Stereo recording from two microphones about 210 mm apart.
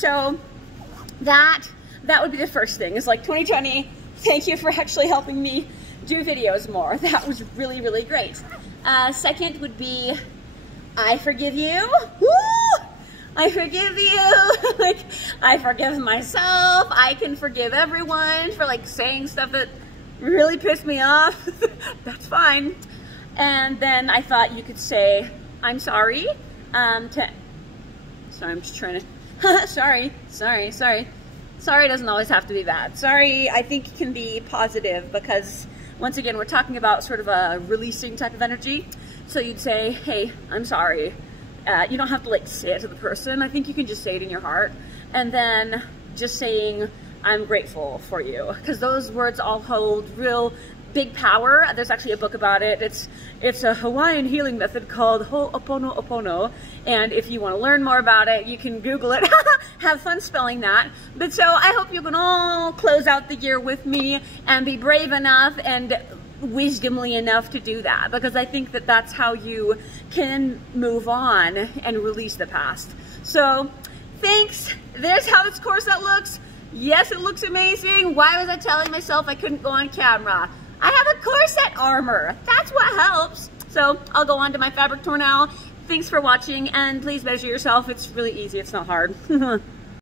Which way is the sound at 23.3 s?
15° left (ahead or behind).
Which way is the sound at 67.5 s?
15° left (ahead or behind).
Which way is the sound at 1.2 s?
15° left (ahead or behind).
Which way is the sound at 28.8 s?
15° left (ahead or behind).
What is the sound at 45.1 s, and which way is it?
A woman's voice, 15° left (ahead or behind).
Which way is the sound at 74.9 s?
15° left (ahead or behind).